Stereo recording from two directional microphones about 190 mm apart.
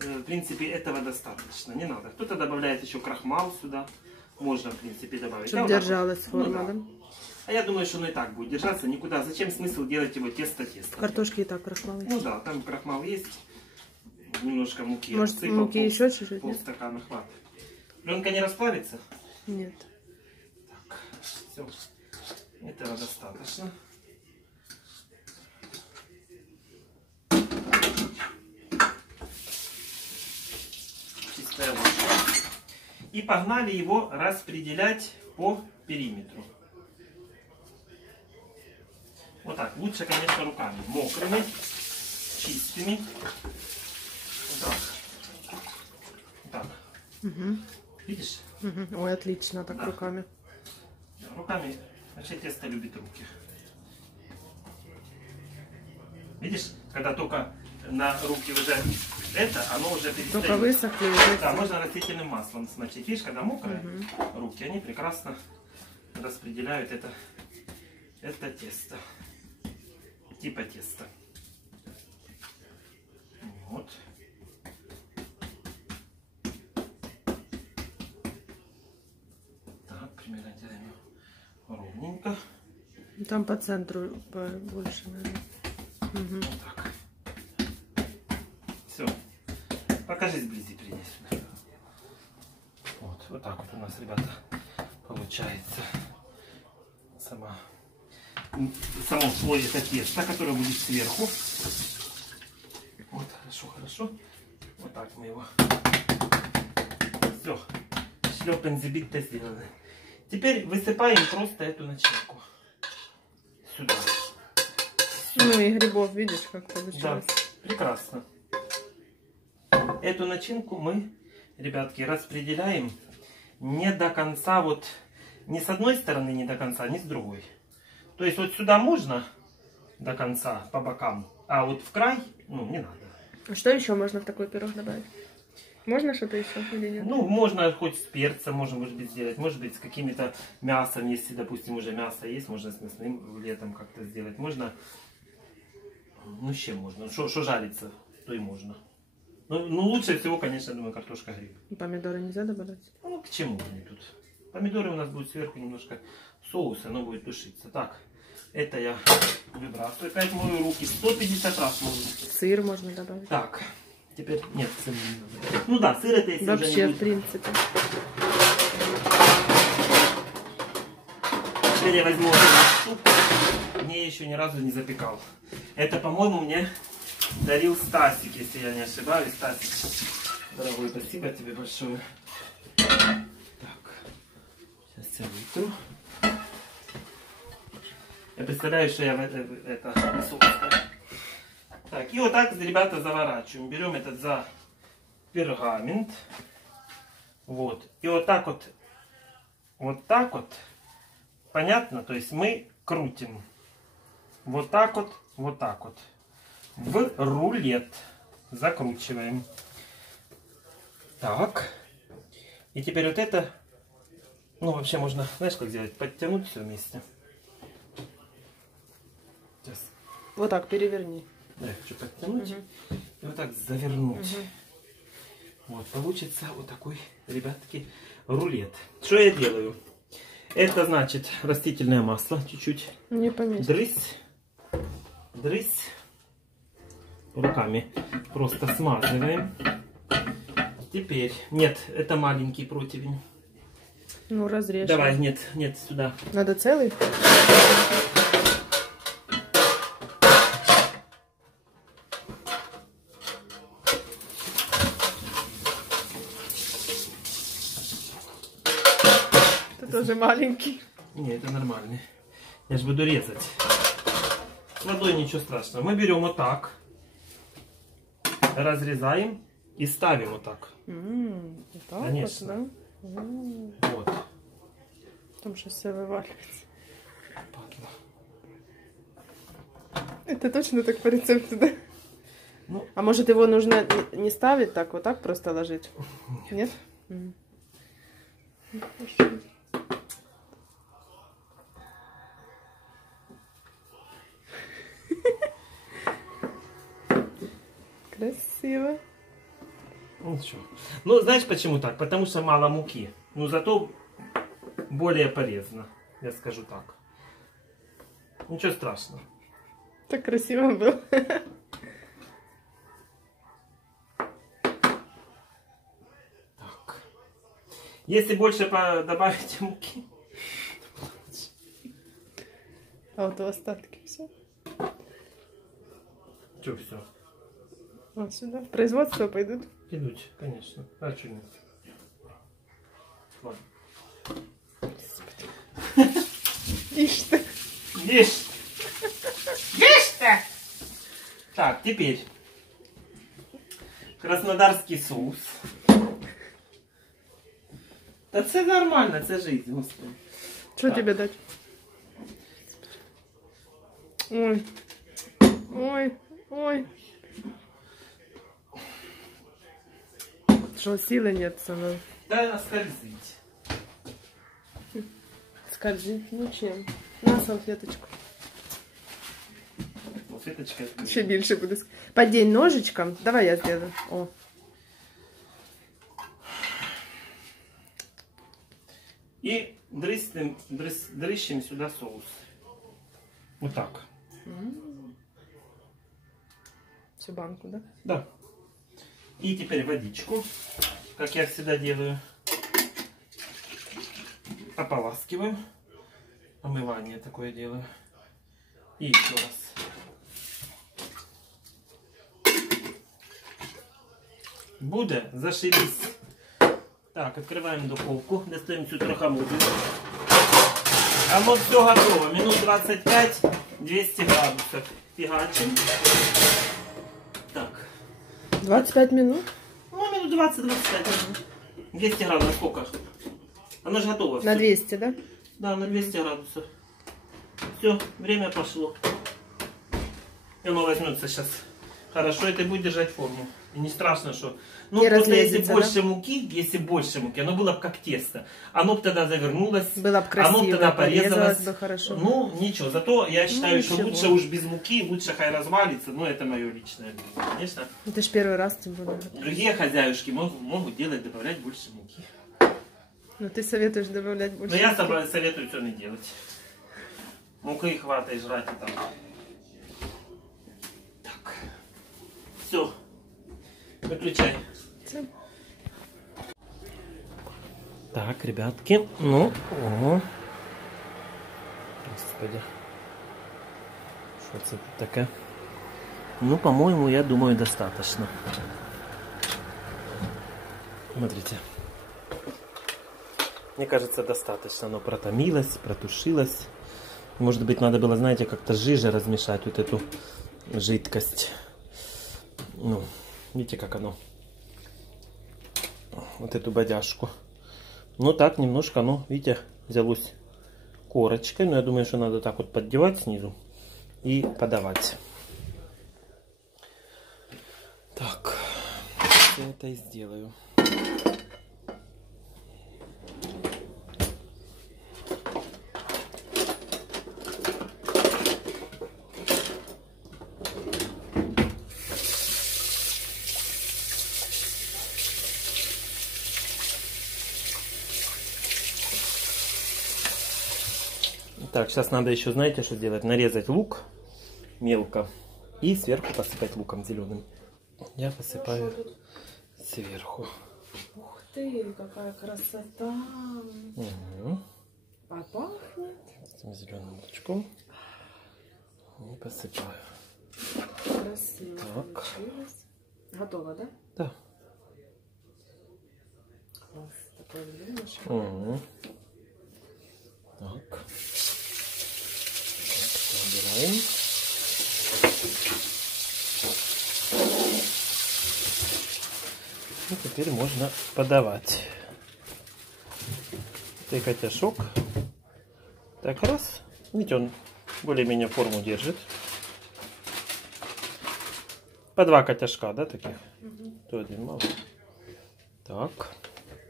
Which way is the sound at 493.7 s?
25° right (ahead or behind).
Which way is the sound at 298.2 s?
10° right (ahead or behind).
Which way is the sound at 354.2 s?
10° left (ahead or behind).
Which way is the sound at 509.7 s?
25° right (ahead or behind).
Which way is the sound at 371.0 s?
10° left (ahead or behind).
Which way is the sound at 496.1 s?
15° right (ahead or behind).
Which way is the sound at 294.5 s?
10° right (ahead or behind).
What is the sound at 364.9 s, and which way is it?
Speech, centre (ahead or behind).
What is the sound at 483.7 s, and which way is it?
Speech, 15° right (ahead or behind).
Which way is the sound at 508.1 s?
30° right (ahead or behind).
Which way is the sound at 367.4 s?
20° left (ahead or behind).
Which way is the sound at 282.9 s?
10° right (ahead or behind).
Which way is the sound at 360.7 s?
10° left (ahead or behind).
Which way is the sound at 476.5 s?
15° right (ahead or behind).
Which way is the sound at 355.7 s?
10° left (ahead or behind).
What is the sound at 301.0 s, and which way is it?
A man's voice, 30° right (ahead or behind).